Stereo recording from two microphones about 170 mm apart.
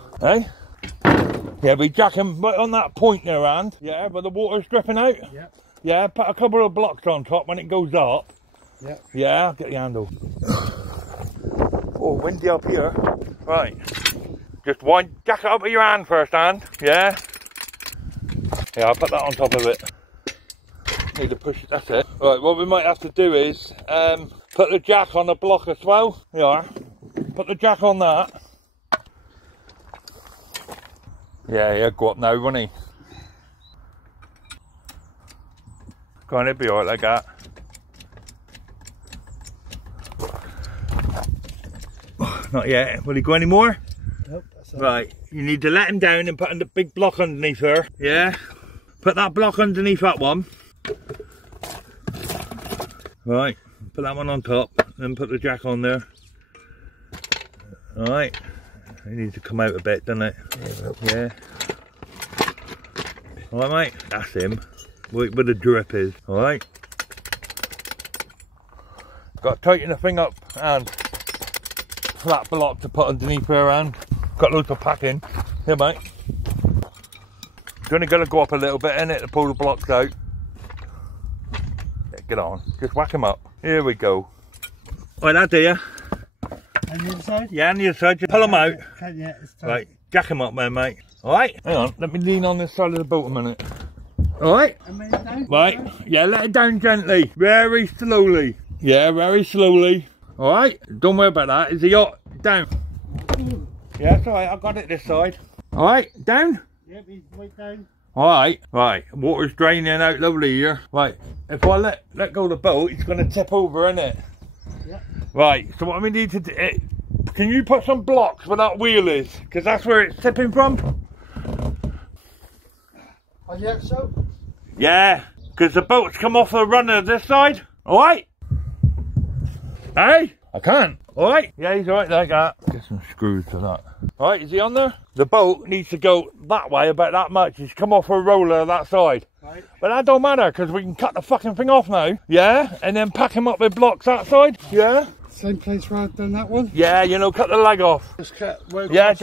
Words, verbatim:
Eh? Yeah, be jacking right on that point there, and yeah, but the water's dripping out. Yeah. Yeah, put a couple of blocks on top when it goes up. Yeah. Yeah, get the handle. Oh, windy up here. Right. Just wind, jack it up with your hand first, hand. Yeah. Yeah, I'll put that on top of it. Need to push it, that's it. Right, what we might have to do is um, put the jack on the block as well. Yeah. Put the jack on that. Yeah, he'll go up now, won't he? Go on, it'll be alright like that. Not yet. Will he go any more? Nope, that's all right. Right, you need to let him down and put the big block underneath her. Yeah? Put that block underneath that one. Right, put that one on top, then put the jack on there. Alright. It needs to come out a bit, doesn't it? Yeah. Alright, mate. That's him. Where the drip is. Alright. Got to tighten the thing up and flat block to put underneath her hand. Got loads of packing. Here, mate. It's only going to go up a little bit, innit, to pull the blocks out. Yeah, get on. Just whack him up. Here we go. Right, that dear. On the other side? Yeah, on the other side. Just pull them out. Yeah, it's tight. Right, jack him up there, mate. Alright, hang on. Let me lean on this side of the boat a minute. Alright. Right, yeah, let it down gently. Very slowly. Yeah, very slowly. Alright, don't worry about that. Is he hot? Down. Yeah, it's alright. I got it this side. Alright, down? Yep, he's right down. Alright, right. Water's draining out lovely here. Right, if I let, let go of the boat, it's going to tip over, isn't it? Yep. Right, so what we need to do, it, can you put some blocks where that wheel is? Because that's where it's tipping from. Oh, yeah, so? Yeah, because the boat's come off the runner this side. Alright? Hey? I can't. Alright? Yeah, he's alright like that. Get some screws to that. Alright, is he on there? The boat needs to go that way about that much. He's come off a roller that side. Right. But that don't matter because we can cut the fucking thing off now. Yeah? And then pack him up with blocks that side. Yeah? Same place where I've done that one? Yeah, you know, cut the leg off. Just cut. Yeah.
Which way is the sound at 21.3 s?
40° right (ahead or behind).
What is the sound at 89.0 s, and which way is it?
Speech, 65° left (ahead or behind).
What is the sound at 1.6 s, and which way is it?
Speech, 35° right (ahead or behind).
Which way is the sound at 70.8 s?
15° left (ahead or behind).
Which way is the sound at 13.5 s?
15° right (ahead or behind).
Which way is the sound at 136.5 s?
10° right (ahead or behind).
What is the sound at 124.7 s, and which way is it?
Speech, 15° right (ahead or behind).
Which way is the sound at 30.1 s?
25° right (ahead or behind).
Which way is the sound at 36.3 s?
15° right (ahead or behind).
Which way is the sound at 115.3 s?
10° right (ahead or behind).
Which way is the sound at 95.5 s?
35° right (ahead or behind).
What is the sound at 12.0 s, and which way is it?
Speech, 30° right (ahead or behind).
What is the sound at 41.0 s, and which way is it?
Horse, 30° right (ahead or behind).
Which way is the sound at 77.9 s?
15° right (ahead or behind).